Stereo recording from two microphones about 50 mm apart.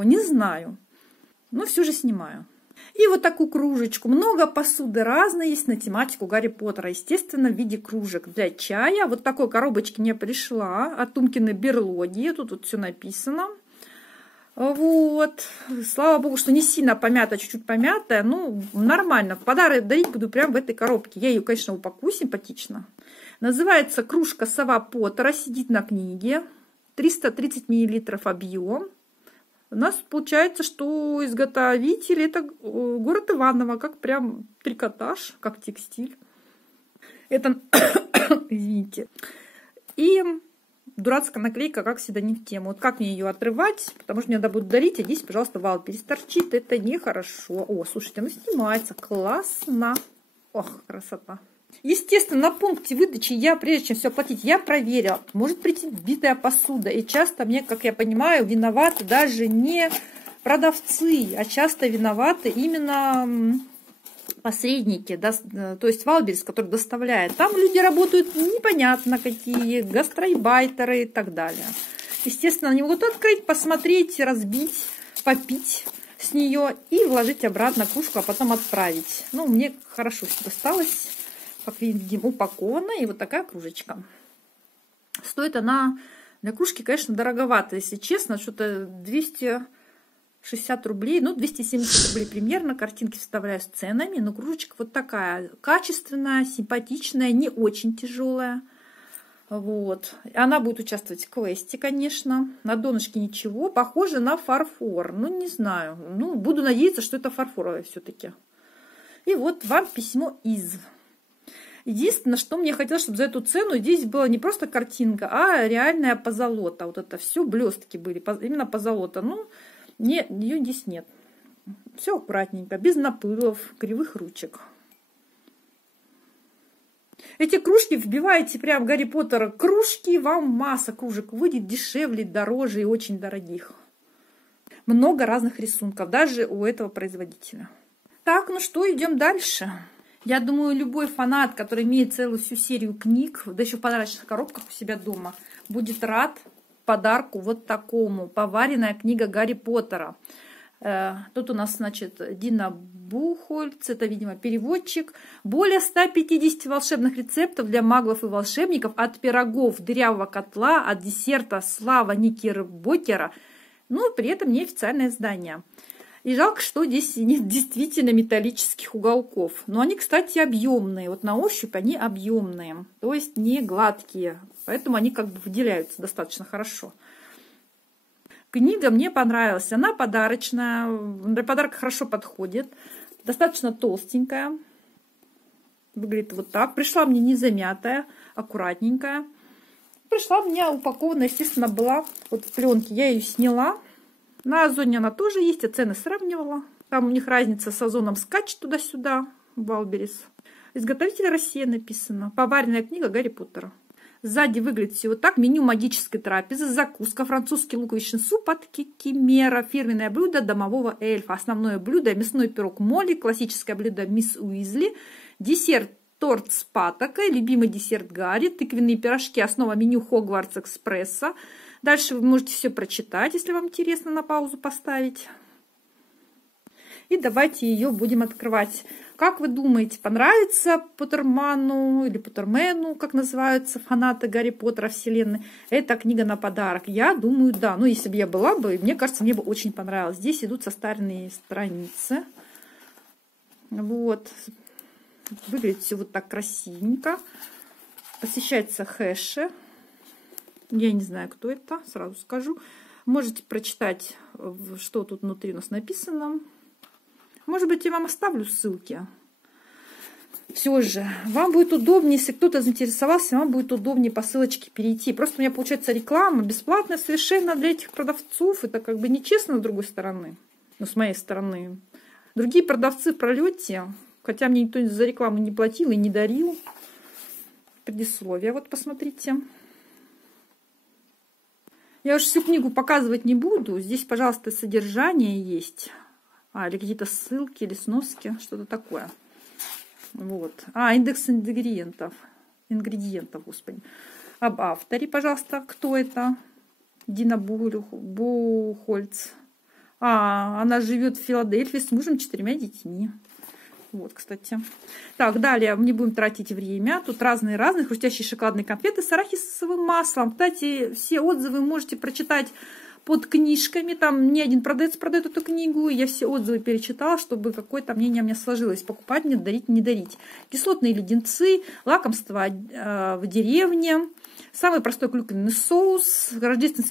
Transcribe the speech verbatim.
Не знаю, но все же снимаю. И вот такую кружечку. Много посуды разной есть на тематику Гарри Поттера. Естественно, в виде кружек для чая. Вот такой коробочки мне пришла от Умкиной берлоги. Тут вот все написано. Вот. Слава богу, что не сильно помятая, чуть-чуть помятая. Ну, нормально. В подарок дарить буду прямо в этой коробке. Я ее, конечно, упакую симпатично. Называется кружка Сова Поттера. Сидит на книге. триста тридцать миллилитров объем. У нас получается, что изготовитель это город Иваново, как прям трикотаж, как текстиль. Это, извините. И дурацкая наклейка, как всегда, не в тему. Вот как мне ее отрывать, потому что мне надо будет дарить, а здесь, пожалуйста, валперец торчит. Это нехорошо. О, слушайте, ну снимается. Классно. Ох, красота. Естественно, на пункте выдачи я, прежде чем все оплатить, я проверила. Может прийти битая посуда. И часто мне, как я понимаю, виноваты даже не продавцы, а часто виноваты именно посредники. То есть валберец, который доставляет. Там люди работают непонятно какие, гастарбайтеры и так далее. Естественно, они могут открыть, посмотреть, разбить, попить с нее и вложить обратно в кружку, а потом отправить. Ну, мне хорошо все досталось. Как видим, упакована. И вот такая кружечка. Стоит она для кружки, конечно, дороговато, если честно. Что-то двести шестьдесят рублей. Ну, двести семьдесят рублей примерно. Картинки вставляю с ценами. Но кружечка вот такая. Качественная, симпатичная, не очень тяжелая. Вот. Она будет участвовать в квесте, конечно. На донышке ничего. Похоже на фарфор. Ну, не знаю. Ну, буду надеяться, что это фарфоровое все-таки. И вот вам письмо из... Единственное, что мне хотелось, чтобы за эту цену здесь была не просто картинка, а реальная позолота. Вот это все блестки были, именно позолота. Ну, не, ее здесь нет. Все аккуратненько, без напылов, кривых ручек. Эти кружки вбиваете прям в Гарри Поттера кружки, вам масса кружек выйдет дешевле, дороже и очень дорогих. Много разных рисунков, даже у этого производителя. Так, ну что, идем дальше. Я думаю, любой фанат, который имеет целую всю серию книг, да еще в подарочных коробках у себя дома, будет рад подарку вот такому. Поваренная книга Гарри Поттера. Тут у нас, значит, Дина Бухольц, это, видимо, переводчик. Более ста пятидесяти волшебных рецептов для маглов и волшебников, от пирогов дырявого котла, от десерта слава Никербокера. Ну, при этом неофициальное издание. И жалко, что здесь нет действительно металлических уголков. Но они, кстати, объемные. Вот на ощупь они объемные. То есть не гладкие. Поэтому они как бы выделяются достаточно хорошо. Книга мне понравилась. Она подарочная. Для подарка хорошо подходит. Достаточно толстенькая. Выглядит вот так. Пришла мне не замятая, аккуратненькая. Пришла мне упакована, естественно, была вот в пленке. Я ее сняла. На Озоне она тоже есть. Я цены сравнивала. Там у них разница с Озоном скачет туда-сюда. Валберис. Изготовитель Россия написано. Поваренная книга Гарри Поттера. Сзади выглядит все вот так. Меню магической трапезы, закуска, французский луковичный суп от Кикимера, фирменное блюдо домового эльфа, основное блюдо мясной пирог Молли, классическое блюдо мисс Уизли, десерт торт с патокой, любимый десерт Гарри, тыквенные пирожки, основа меню Хогвартс Экспресса. Дальше вы можете все прочитать, если вам интересно, на паузу поставить. И давайте ее будем открывать. Как вы думаете, понравится Поттерману или Поттермену, как называются фанаты Гарри Поттера вселенной, эта книга на подарок? Я думаю, да. Ну, если бы я была бы, мне кажется, мне бы очень понравилось. Здесь идут состаренные страницы. Вот. Выглядит все вот так красивенько. Посещается хэши. Я не знаю, кто это, сразу скажу. Можете прочитать, что тут внутри у нас написано. Может быть, я вам оставлю ссылки. Все же, вам будет удобнее, если кто-то заинтересовался, вам будет удобнее по ссылочке перейти. Просто у меня получается реклама бесплатная совершенно для этих продавцов. Это как бы нечестно с другой стороны. Ну, с моей стороны. Другие продавцы в пролете, хотя мне никто за рекламу не платил и не дарил. Предисловие, вот посмотрите. Я уж всю книгу показывать не буду. Здесь, пожалуйста, содержание есть. А, или какие-то ссылки, или сноски, что-то такое. Вот. А, индекс ингредиентов. Ингредиентов, господи. Об авторе, пожалуйста, кто это? Дина Бухольц. А, она живет в Филадельфии с мужем, четырьмя детьми. Вот, кстати. Так, далее мы не будем тратить время. Тут разные-разные хрустящие шоколадные конфеты с арахисовым маслом. Кстати, все отзывы можете прочитать под книжками. Там не один продавец продает эту книгу. Я все отзывы перечитала, чтобы какое-то мнение у меня сложилось. Покупать, не дарить, не дарить. Кислотные леденцы, лакомства э, в деревне. Самый простой клюквенный соус. Рождественский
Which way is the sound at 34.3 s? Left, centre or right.
Centre.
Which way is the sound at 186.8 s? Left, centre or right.
Right.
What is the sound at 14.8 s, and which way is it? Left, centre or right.
Speech, centre.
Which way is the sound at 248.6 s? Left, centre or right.
Centre.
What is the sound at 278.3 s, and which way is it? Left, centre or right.
Speech, right.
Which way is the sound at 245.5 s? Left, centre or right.
Centre.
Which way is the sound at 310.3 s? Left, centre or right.
Centre.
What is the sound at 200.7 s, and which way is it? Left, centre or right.
Speech, right.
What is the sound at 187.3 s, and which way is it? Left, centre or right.
Speech, right.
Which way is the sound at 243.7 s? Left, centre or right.
Centre.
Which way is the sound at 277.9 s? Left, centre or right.
Centre.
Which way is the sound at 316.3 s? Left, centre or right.
Left.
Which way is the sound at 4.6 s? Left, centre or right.
Left.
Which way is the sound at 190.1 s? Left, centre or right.
Left.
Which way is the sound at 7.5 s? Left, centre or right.
Left.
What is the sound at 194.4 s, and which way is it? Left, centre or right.
Speech, centre.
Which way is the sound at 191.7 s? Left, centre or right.
Right.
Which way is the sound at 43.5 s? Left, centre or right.
Centre.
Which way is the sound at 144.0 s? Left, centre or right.
Centre.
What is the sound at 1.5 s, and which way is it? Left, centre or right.
Speech, centre.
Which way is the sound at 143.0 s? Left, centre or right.
Left.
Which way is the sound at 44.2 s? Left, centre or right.
Right.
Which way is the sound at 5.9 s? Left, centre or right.
Left.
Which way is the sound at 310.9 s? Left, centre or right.
Left.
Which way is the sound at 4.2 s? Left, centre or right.
Left.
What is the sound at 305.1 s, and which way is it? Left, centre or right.
A woman's voice, centre.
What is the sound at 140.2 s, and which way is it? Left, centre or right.
Speech, centre.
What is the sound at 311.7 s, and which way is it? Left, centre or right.
A woman's voice, centre.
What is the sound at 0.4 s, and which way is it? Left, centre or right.
Speech, left.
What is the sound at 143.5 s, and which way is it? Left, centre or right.
Speech, left.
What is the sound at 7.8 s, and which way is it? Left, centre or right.
Speech, centre.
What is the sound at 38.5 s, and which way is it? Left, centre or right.
Speech, centre.